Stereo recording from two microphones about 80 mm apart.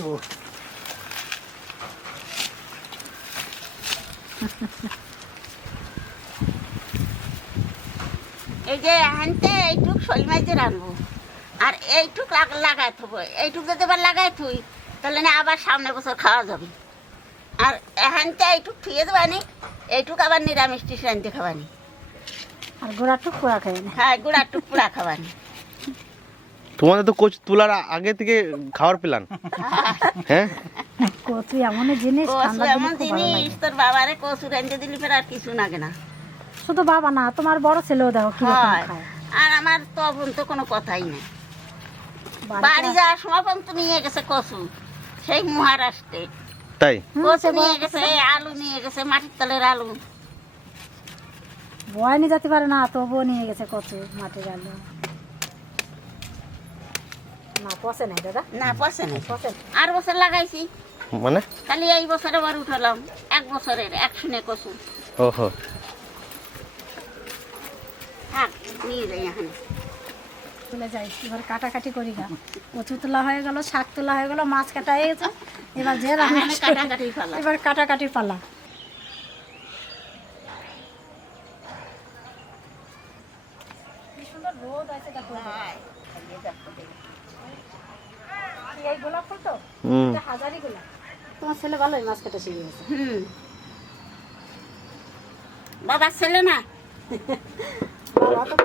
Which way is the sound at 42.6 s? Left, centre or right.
Centre.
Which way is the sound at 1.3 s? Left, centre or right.
Centre.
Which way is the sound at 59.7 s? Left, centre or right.
Centre.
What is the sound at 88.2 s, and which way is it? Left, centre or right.
Clip-clop, centre.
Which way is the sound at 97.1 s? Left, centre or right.
Right.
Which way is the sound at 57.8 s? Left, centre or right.
Right.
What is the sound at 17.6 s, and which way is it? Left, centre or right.
A woman's voice, centre.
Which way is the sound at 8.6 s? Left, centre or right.
Centre.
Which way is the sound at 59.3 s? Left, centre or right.
Right.